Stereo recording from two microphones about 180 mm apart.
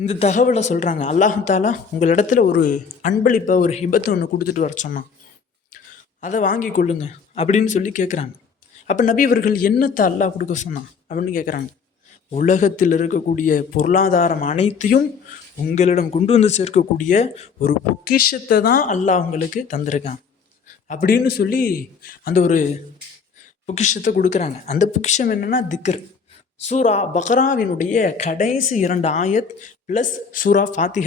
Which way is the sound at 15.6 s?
40° left (ahead or behind).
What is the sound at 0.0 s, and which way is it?
Speech, 40° left (ahead or behind).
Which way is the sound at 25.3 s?
55° left (ahead or behind).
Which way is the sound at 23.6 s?
40° left (ahead or behind).